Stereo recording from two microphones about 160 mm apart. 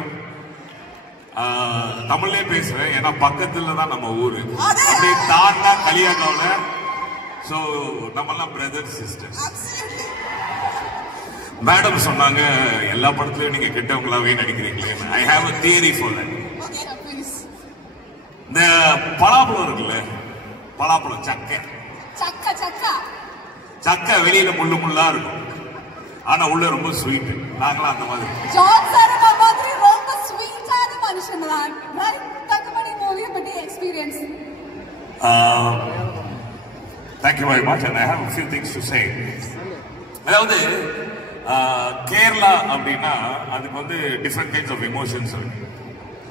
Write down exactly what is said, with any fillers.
தமிழ்லயே பேசுறேன், ஏன்னா பக்கத்துல தான் நம்ம ஊரு. அப்படியே தாண்டா களியாக்காவில. சோ நம்மெல்லாம் பிரதர் சிஸ்டர்ஸ். மேடம் சொன்னாங்க எல்லா படத்துலயும் நீங்க கெட்டவங்களாவே நடிக்கிறீங்களே. I have a theory for that. இந்த பலாப்பழம் இருக்குல்ல, பலாப்பழம் சக்கை சக்கை சக்கை சக்கை வெளியில முள்ளு முள்ளா இருக்கும், ஆனா உள்ள ரொம்ப ஸ்வீட். நாங்களாம் அந்த மாதிரி. ஜான் சார் மாதிரி ரொம்ப ஸ்வீட்டான மனுஷன் தான். தங்கமணி மூவியை பத்தி experience. Thank you very much and I have a few things to say. அதாவது கேரளா அப்படின்னா அதுக்கு வந்து டிஃப்ரெண்ட் கைண்ட்ஸ் ஆஃப் எமோஷன்ஸ் இருக்கு.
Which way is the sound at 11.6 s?
25° left (ahead or behind).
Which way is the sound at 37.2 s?
20° left (ahead or behind).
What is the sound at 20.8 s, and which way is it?
A man's voice, 25° left (ahead or behind).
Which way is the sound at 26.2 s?
20° left (ahead or behind).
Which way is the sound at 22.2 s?
25° left (ahead or behind).